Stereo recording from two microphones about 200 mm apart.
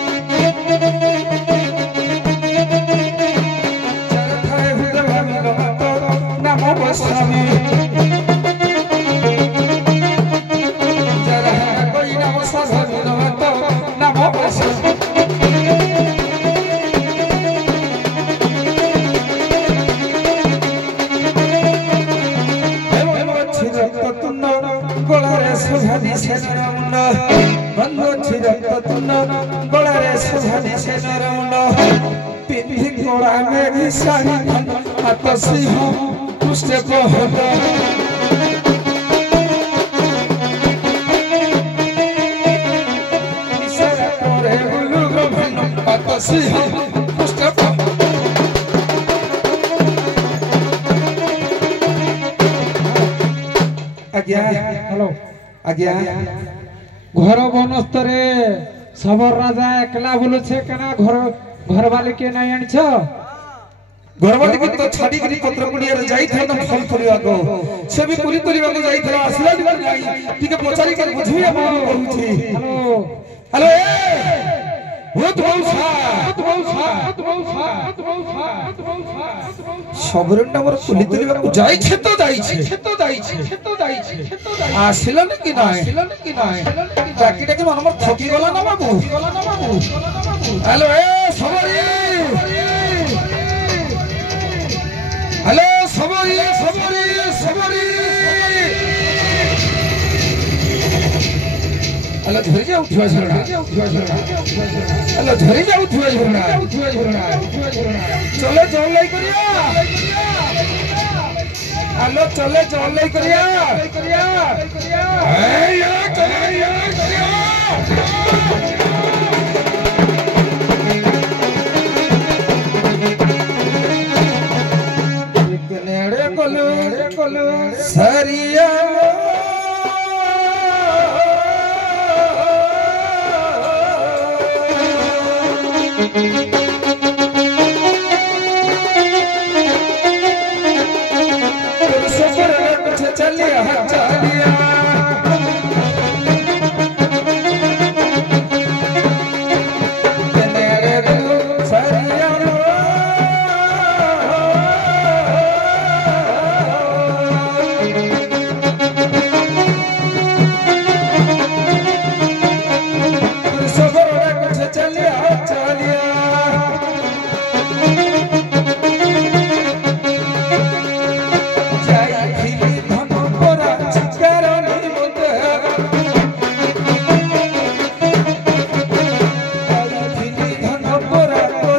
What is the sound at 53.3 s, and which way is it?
Music, 30° right (ahead or behind).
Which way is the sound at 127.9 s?
35° right (ahead or behind).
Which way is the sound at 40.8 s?
35° right (ahead or behind).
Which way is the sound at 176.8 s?
30° right (ahead or behind).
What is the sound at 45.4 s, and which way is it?
Speech, 30° right (ahead or behind).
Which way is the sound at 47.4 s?
30° right (ahead or behind).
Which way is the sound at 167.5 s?
35° right (ahead or behind).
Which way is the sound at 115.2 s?
35° right (ahead or behind).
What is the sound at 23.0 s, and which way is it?
Music, 30° right (ahead or behind).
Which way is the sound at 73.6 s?
35° right (ahead or behind).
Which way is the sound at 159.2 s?
30° right (ahead or behind).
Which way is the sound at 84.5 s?
30° right (ahead or behind).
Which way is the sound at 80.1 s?
30° right (ahead or behind).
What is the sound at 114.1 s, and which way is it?
Vehicle, 35° right (ahead or behind).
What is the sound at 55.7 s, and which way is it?
Speech, 30° right (ahead or behind).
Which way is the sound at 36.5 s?
30° right (ahead or behind).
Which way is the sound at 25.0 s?
35° right (ahead or behind).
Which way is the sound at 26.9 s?
30° right (ahead or behind).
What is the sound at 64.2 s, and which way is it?
Speech, 35° right (ahead or behind).